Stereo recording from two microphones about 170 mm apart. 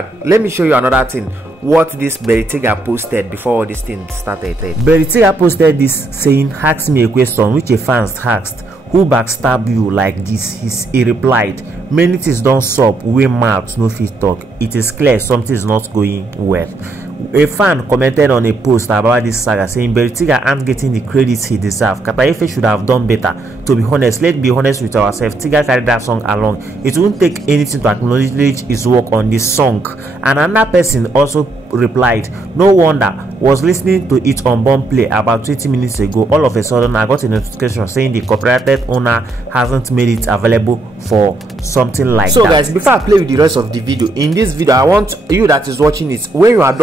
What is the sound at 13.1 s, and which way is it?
Speech, 10° right (ahead or behind).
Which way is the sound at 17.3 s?
10° right (ahead or behind).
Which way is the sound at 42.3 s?
25° right (ahead or behind).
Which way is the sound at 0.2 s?
15° right (ahead or behind).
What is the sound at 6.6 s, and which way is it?
Speech, 10° right (ahead or behind).